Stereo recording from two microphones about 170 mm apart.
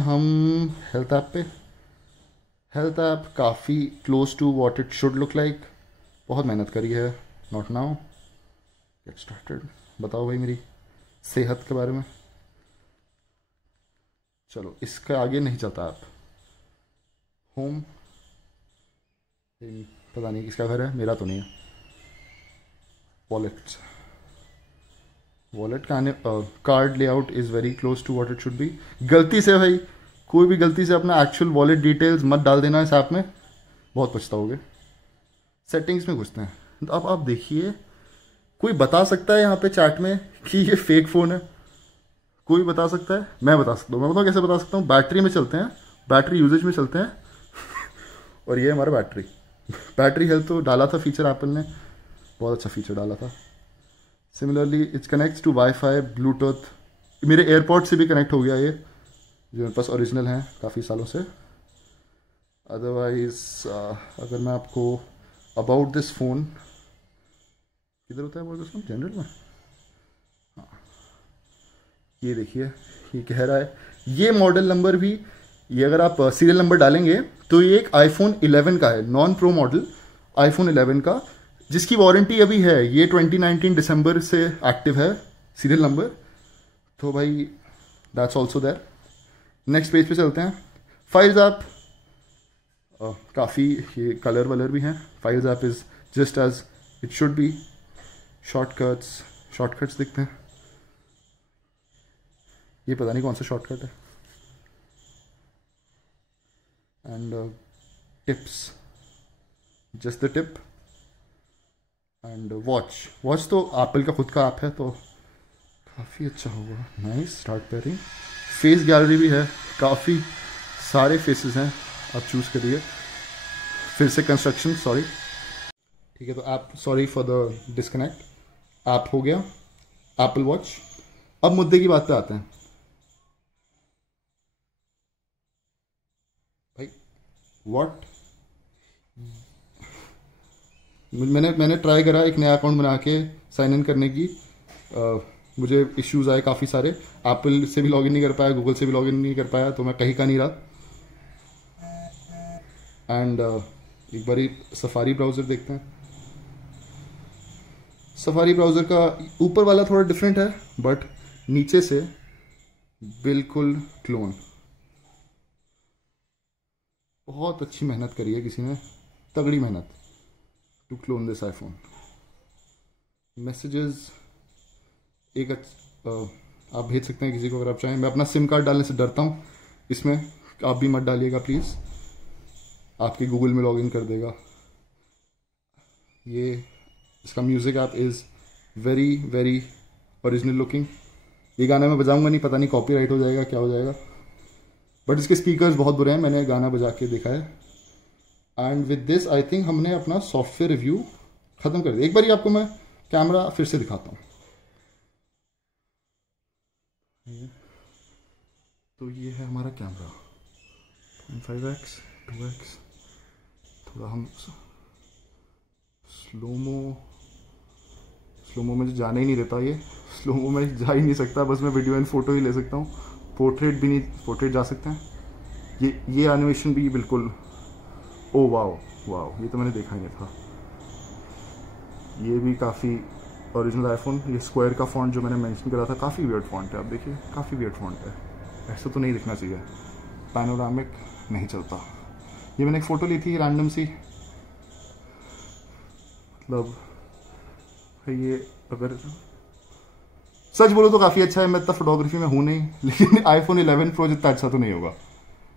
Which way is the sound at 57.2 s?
20° left (ahead or behind).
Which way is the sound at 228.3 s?
10° left (ahead or behind).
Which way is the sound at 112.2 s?
30° left (ahead or behind).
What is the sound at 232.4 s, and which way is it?
Speech, 15° left (ahead or behind).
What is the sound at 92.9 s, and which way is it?
A man's voice, 25° left (ahead or behind).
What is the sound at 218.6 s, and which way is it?
A man's voice, 25° left (ahead or behind).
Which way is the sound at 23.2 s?
30° left (ahead or behind).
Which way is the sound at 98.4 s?
30° left (ahead or behind).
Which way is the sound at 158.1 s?
30° left (ahead or behind).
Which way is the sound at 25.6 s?
30° left (ahead or behind).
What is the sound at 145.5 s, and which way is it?
Speech, 30° left (ahead or behind).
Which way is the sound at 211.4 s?
25° left (ahead or behind).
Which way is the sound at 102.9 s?
20° left (ahead or behind).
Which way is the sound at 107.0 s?
30° left (ahead or behind).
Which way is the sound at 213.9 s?
25° left (ahead or behind).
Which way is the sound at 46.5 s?
10° left (ahead or behind).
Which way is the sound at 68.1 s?
25° left (ahead or behind).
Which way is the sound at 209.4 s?
30° left (ahead or behind).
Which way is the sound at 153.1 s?
30° left (ahead or behind).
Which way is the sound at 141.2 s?
30° left (ahead or behind).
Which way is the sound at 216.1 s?
25° left (ahead or behind).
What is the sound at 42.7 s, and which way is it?
Speech, 15° left (ahead or behind).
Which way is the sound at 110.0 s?
30° left (ahead or behind).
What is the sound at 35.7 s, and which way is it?
Speech, 25° left (ahead or behind).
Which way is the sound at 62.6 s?
30° left (ahead or behind).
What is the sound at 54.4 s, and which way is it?
Speech, 30° left (ahead or behind).